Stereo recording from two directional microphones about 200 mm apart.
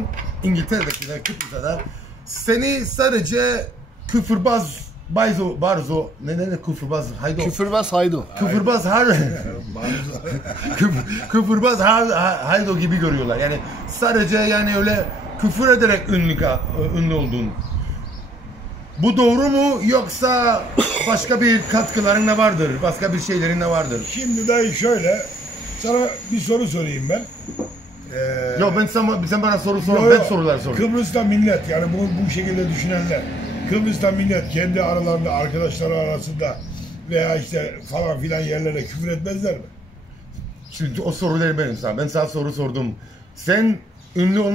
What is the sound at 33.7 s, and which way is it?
A man's voice, 25° left (ahead or behind).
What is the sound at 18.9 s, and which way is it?
A man's voice, 15° right (ahead or behind).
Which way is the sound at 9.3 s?
20° left (ahead or behind).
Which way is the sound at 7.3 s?
5° right (ahead or behind).